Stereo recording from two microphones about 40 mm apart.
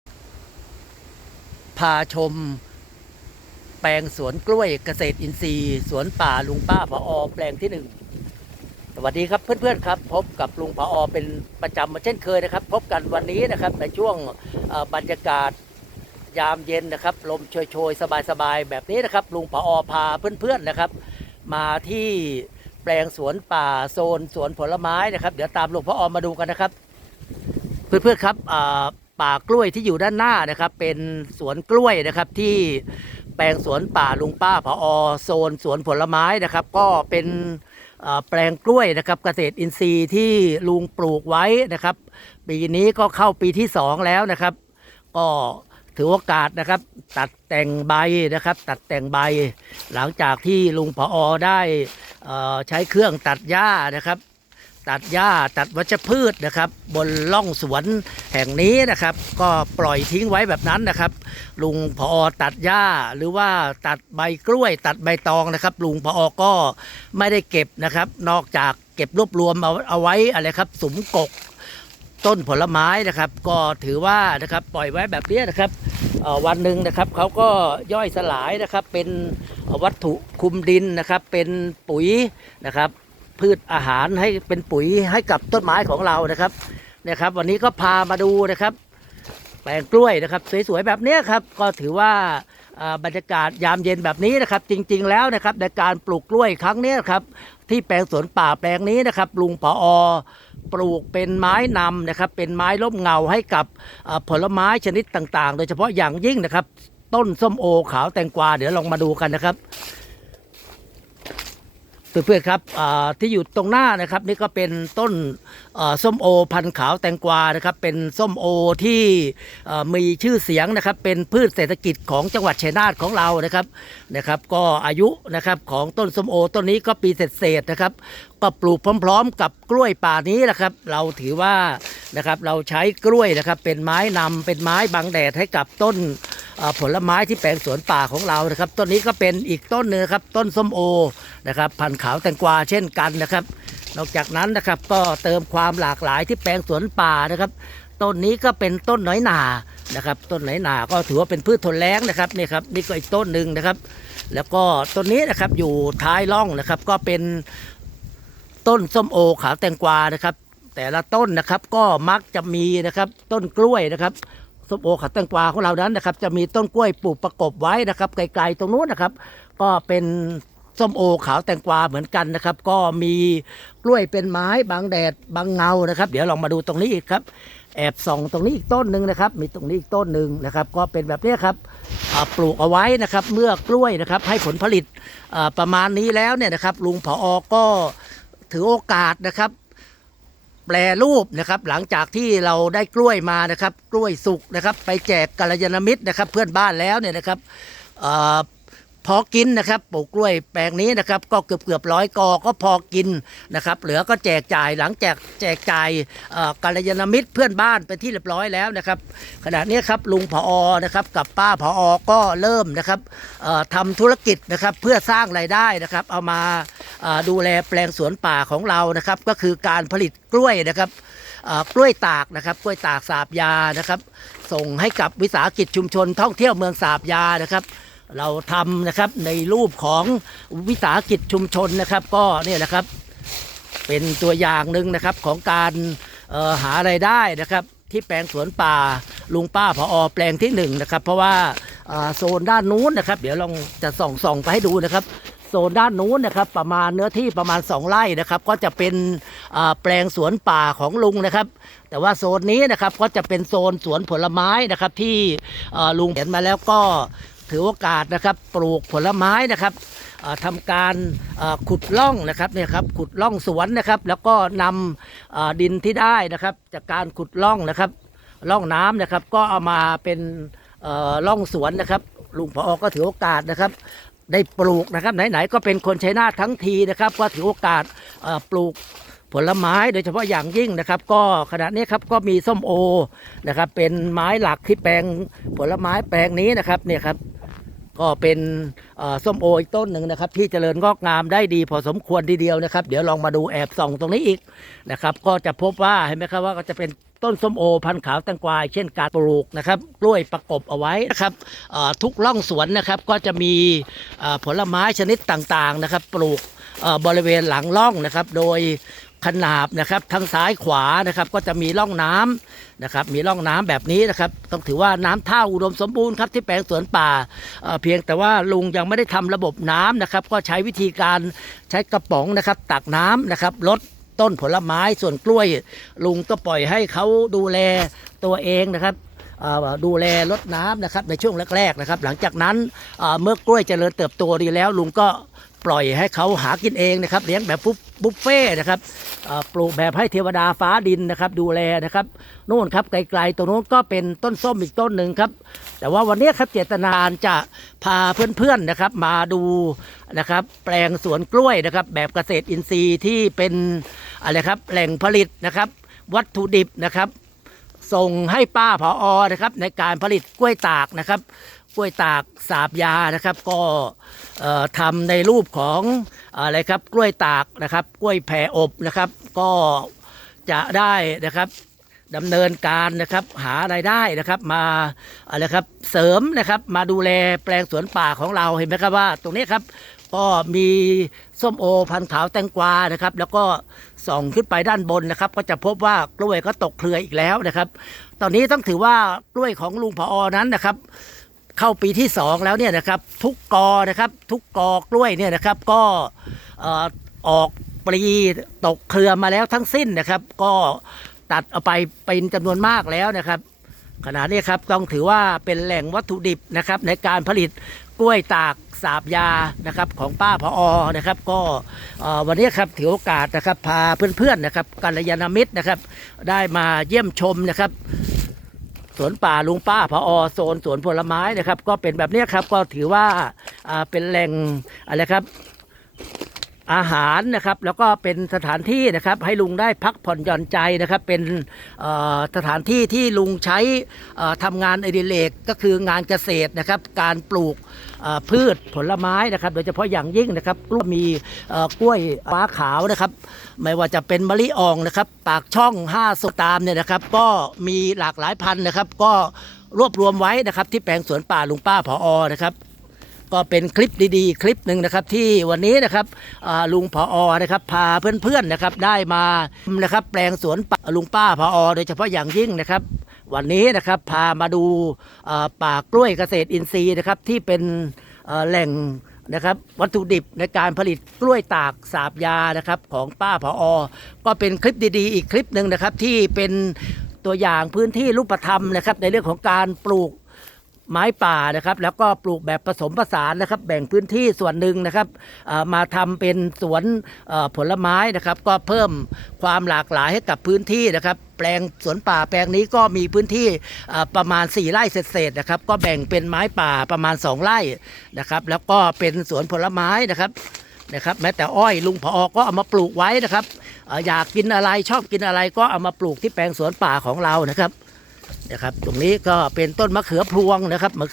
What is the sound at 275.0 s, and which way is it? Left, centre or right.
Speech, centre.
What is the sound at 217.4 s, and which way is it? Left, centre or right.
Speech, left.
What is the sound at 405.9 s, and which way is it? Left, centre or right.
Speech, left.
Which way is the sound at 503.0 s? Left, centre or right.
Centre.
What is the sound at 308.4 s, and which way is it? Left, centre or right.
Speech, left.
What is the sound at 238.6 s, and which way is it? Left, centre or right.
Speech, centre.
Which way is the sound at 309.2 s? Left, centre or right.
Centre.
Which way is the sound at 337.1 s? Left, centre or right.
Left.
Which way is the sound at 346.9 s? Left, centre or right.
Centre.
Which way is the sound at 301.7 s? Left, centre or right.
Left.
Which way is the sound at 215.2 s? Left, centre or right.
Left.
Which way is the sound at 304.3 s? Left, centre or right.
Centre.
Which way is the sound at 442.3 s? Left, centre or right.
Left.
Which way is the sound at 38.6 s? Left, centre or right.
Left.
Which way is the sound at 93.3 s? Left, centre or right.
Centre.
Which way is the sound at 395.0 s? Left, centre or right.
Centre.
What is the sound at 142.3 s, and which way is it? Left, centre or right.
Speech, right.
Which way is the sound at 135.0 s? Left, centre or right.
Left.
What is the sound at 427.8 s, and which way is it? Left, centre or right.
Speech, left.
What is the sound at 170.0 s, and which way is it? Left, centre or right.
Speech, left.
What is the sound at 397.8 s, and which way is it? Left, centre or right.
A man's voice, left.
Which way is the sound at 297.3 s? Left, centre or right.
Left.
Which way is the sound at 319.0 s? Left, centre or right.
Left.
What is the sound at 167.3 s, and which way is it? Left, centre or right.
Speech, centre.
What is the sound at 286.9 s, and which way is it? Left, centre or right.
Speech, left.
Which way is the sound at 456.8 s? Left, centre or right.
Centre.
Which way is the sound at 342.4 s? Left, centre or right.
Left.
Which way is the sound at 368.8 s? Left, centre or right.
Left.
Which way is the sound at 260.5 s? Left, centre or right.
Right.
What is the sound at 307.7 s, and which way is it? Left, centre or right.
Speech, left.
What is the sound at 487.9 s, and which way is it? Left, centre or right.
Speech, left.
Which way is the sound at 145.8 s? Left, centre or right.
Left.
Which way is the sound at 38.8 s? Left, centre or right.
Left.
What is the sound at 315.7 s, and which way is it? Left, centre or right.
Speech, left.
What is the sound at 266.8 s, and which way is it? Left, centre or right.
Speech, left.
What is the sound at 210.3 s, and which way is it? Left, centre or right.
Speech, left.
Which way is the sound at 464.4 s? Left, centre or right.
Left.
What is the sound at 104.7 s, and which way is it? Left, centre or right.
Speech, centre.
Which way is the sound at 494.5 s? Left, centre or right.
Left.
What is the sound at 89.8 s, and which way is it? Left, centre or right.
Speech, centre.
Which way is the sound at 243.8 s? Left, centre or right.
Left.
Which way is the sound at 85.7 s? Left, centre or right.
Left.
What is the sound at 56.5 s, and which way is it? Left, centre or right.
Speech, left.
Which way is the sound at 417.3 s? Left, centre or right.
Centre.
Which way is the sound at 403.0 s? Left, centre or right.
Left.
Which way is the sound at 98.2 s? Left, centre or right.
Centre.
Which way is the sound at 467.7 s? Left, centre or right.
Left.